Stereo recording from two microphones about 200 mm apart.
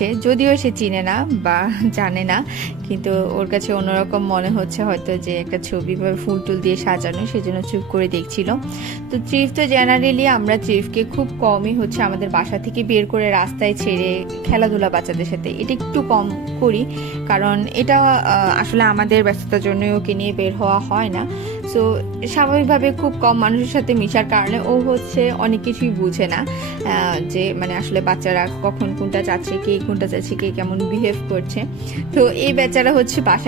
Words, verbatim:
যদিও সে চিনে না বা জানে না, কিন্তু ওর কাছে অন্যরকম মনে হচ্ছে হয়তো যে একটা ছবি বা ফুল টুল দিয়ে সাজানো, সেজন্য চুপ করে দেখছিল। তো ট্রিফ তো জেনারেলি আমরা ট্রিফকে খুব কমই হচ্ছে আমাদের বাসা থেকে বের করে রাস্তায় ছেড়ে খেলাধুলা বাচ্চাদের সাথে, এটা একটু কম করি, কারণ এটা আসলে আমাদের ব্যস্ততার জন্য ওকে নিয়ে বের হওয়া হয় না। সো স্বাভাবিকভাবে খুব কম মানুষের সাথে মিশার কারণে ও হচ্ছে অনেক কিছুই বুঝে না, যে মানে আসলে বাচ্চারা কখন কোনটা চাচ্ছে, কে কোনটা চাচ্ছে, কে কেমন বিহেভ করছে। তো এই বেচারা হচ্ছে বাসা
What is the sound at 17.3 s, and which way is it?
Speech, 40° right (ahead or behind).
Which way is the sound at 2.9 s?
35° right (ahead or behind).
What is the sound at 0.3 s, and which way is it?
A woman's voice, 40° right (ahead or behind).